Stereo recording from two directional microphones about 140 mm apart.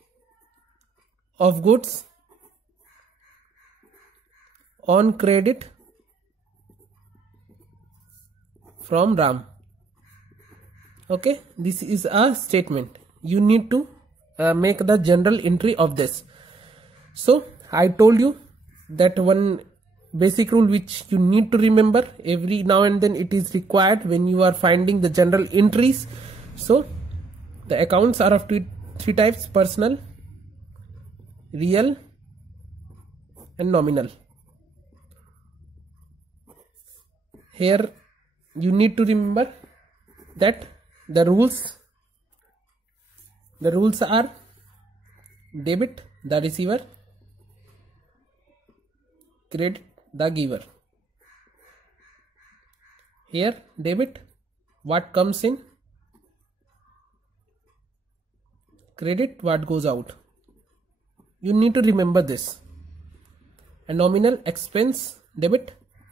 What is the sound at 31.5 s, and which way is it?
Speech, 45° right (ahead or behind).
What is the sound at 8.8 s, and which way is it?
Speech, 50° right (ahead or behind).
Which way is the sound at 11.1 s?
45° right (ahead or behind).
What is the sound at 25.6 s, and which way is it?
Speech, 40° right (ahead or behind).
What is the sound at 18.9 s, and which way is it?
Speech, 40° right (ahead or behind).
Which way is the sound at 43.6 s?
30° right (ahead or behind).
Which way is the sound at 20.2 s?
30° right (ahead or behind).